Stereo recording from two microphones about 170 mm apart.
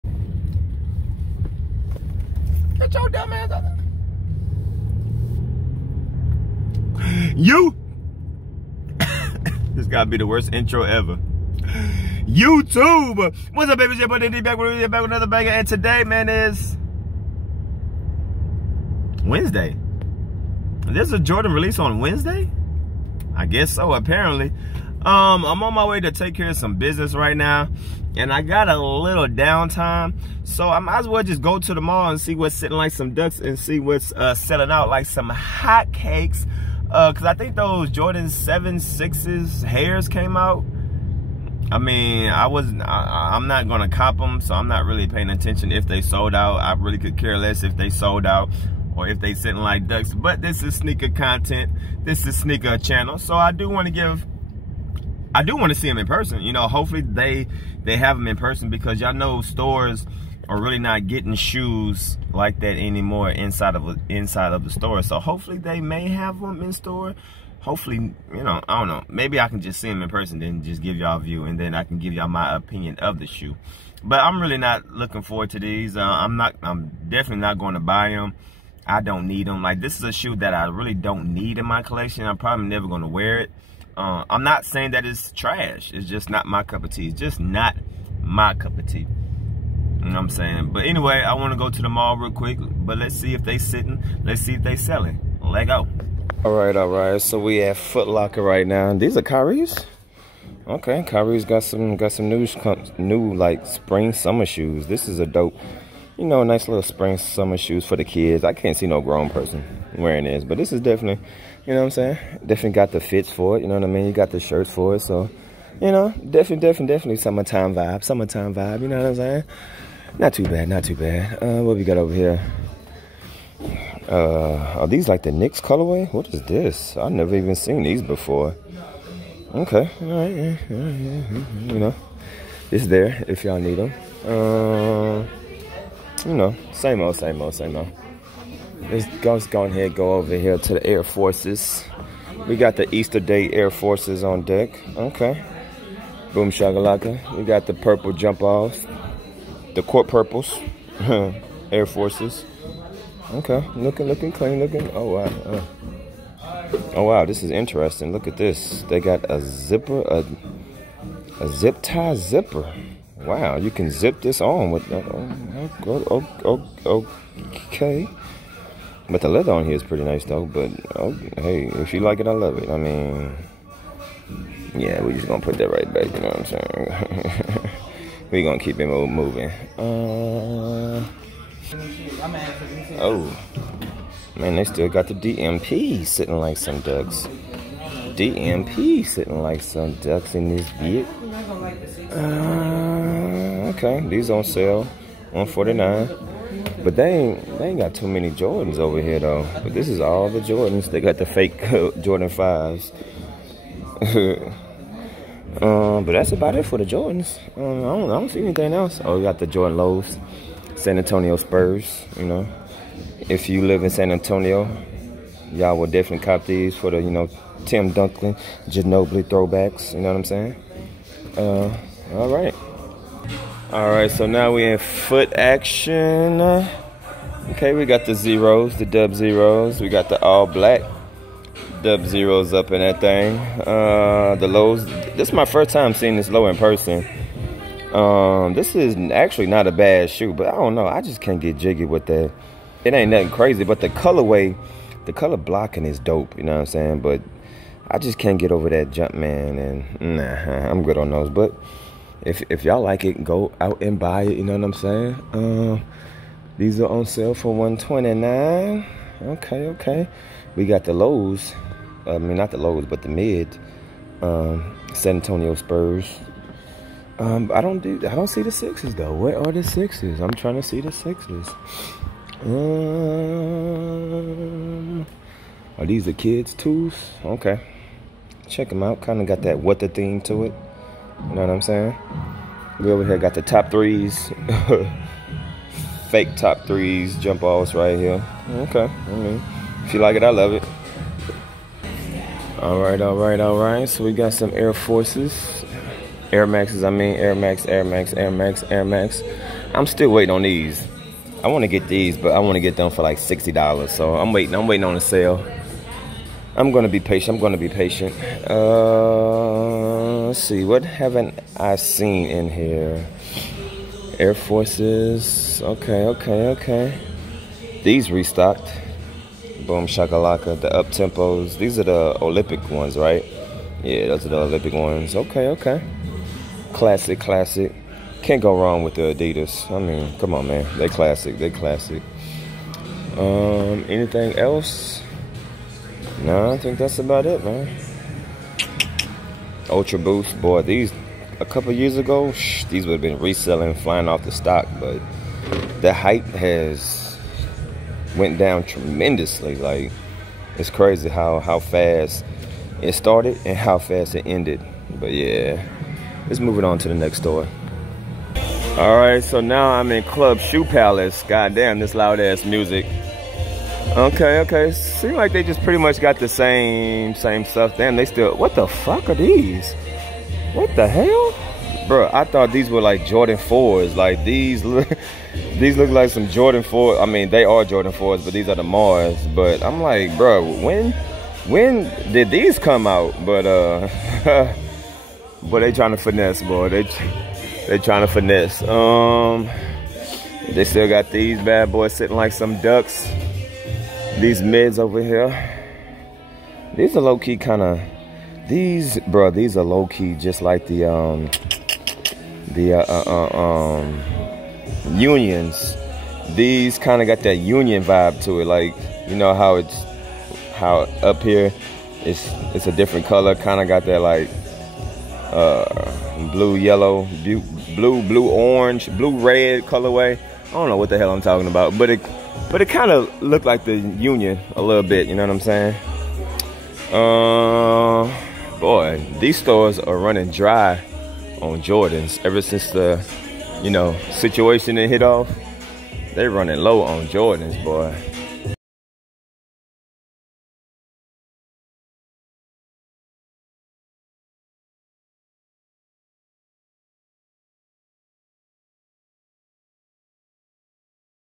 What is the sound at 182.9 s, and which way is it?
Speech, centre (ahead or behind).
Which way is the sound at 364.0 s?
15° right (ahead or behind).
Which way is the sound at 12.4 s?
5° right (ahead or behind).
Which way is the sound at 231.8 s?
Centre (ahead or behind).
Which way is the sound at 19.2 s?
10° right (ahead or behind).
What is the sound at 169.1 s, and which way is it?
Speech, centre (ahead or behind).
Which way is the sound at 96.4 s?
10° right (ahead or behind).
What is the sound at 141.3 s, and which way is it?
Speech, 5° left (ahead or behind).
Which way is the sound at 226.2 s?
25° left (ahead or behind).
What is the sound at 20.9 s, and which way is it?
A man's voice, 10° right (ahead or behind).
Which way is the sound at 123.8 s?
5° right (ahead or behind).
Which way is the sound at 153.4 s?
Centre (ahead or behind).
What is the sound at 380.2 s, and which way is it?
Speech, 5° right (ahead or behind).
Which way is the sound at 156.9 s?
Centre (ahead or behind).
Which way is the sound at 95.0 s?
10° right (ahead or behind).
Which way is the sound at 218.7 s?
25° left (ahead or behind).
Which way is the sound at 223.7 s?
5° right (ahead or behind).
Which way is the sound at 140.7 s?
25° left (ahead or behind).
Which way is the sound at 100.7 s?
Centre (ahead or behind).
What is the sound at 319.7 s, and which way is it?
Speech, centre (ahead or behind).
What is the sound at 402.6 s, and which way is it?
Speech, 10° right (ahead or behind).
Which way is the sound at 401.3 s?
25° right (ahead or behind).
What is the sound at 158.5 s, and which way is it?
Speech, 30° right (ahead or behind).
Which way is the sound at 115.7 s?
Centre (ahead or behind).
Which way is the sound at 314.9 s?
10° left (ahead or behind).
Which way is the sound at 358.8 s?
5° right (ahead or behind).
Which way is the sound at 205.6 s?
5° right (ahead or behind).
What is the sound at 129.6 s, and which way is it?
Speech, centre (ahead or behind).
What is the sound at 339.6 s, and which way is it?
Speech, centre (ahead or behind).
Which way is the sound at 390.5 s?
10° right (ahead or behind).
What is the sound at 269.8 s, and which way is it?
Mantra, 25° right (ahead or behind).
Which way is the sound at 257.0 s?
Centre (ahead or behind).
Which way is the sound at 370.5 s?
10° right (ahead or behind).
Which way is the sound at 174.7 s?
5° right (ahead or behind).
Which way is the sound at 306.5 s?
5° right (ahead or behind).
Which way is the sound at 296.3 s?
5° right (ahead or behind).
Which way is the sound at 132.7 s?
5° left (ahead or behind).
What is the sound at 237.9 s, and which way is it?
Speech, 5° right (ahead or behind).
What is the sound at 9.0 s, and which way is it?
Speech, 15° right (ahead or behind).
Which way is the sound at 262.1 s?
5° right (ahead or behind).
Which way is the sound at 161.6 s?
Centre (ahead or behind).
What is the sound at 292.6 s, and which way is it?
Speech, centre (ahead or behind).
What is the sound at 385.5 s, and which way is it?
Speech, 20° right (ahead or behind).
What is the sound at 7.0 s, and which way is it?
Music, 10° right (ahead or behind).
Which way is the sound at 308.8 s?
Centre (ahead or behind).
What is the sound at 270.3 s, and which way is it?
Speech, 10° right (ahead or behind).